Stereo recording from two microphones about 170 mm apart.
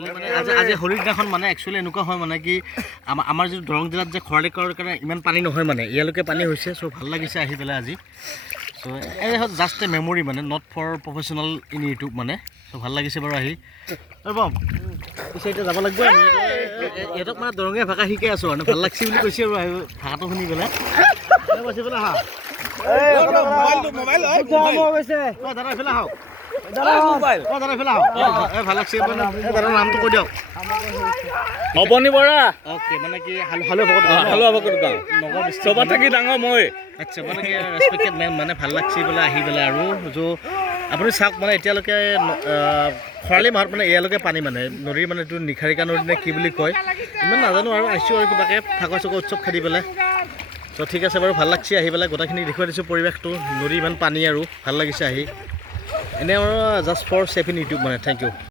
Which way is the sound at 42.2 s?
25° left (ahead or behind).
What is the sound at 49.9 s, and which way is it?
Rowboat, 40° left (ahead or behind).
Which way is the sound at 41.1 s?
5° right (ahead or behind).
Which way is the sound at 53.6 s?
10° right (ahead or behind).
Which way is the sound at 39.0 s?
30° left (ahead or behind).